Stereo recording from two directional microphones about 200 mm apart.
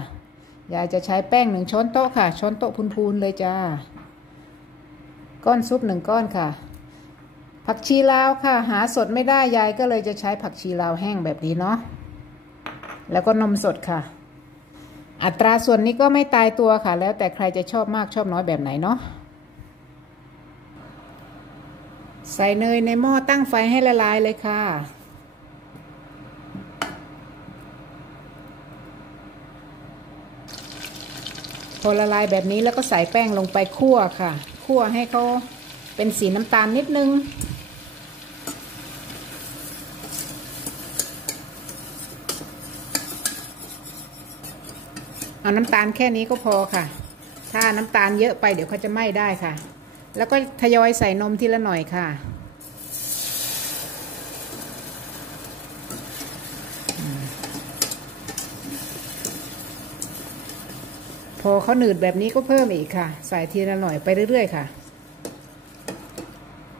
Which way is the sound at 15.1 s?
25° left (ahead or behind).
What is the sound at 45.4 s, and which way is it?
Speech, 45° right (ahead or behind).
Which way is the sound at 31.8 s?
30° right (ahead or behind).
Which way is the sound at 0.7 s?
15° left (ahead or behind).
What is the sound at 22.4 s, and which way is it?
A woman's voice, 35° right (ahead or behind).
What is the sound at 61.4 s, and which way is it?
Speech, 45° right (ahead or behind).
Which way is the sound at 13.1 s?
10° left (ahead or behind).